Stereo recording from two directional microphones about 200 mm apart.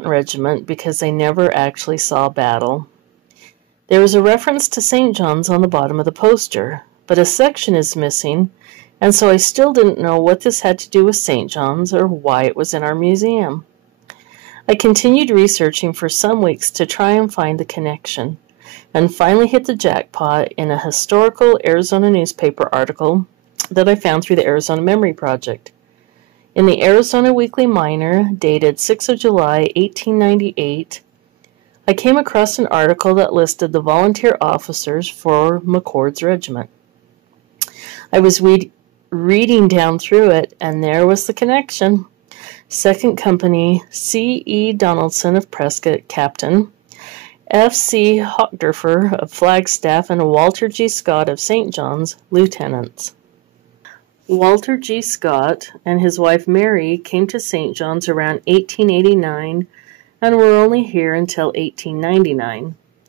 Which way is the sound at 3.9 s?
25° right (ahead or behind).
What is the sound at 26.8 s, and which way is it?
Speech, 25° right (ahead or behind).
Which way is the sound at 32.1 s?
25° right (ahead or behind).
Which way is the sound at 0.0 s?
30° right (ahead or behind).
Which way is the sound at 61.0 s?
40° left (ahead or behind).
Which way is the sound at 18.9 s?
25° right (ahead or behind).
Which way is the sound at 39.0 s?
30° right (ahead or behind).